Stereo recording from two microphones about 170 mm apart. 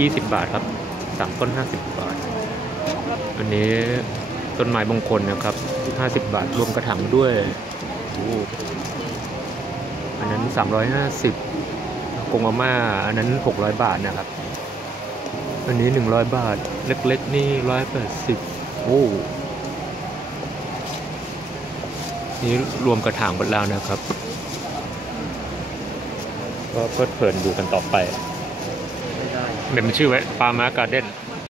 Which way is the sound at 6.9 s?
25° right (ahead or behind).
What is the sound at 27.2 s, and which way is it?
Speech, centre (ahead or behind).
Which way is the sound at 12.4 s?
10° right (ahead or behind).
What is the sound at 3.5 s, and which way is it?
Speech, 10° right (ahead or behind).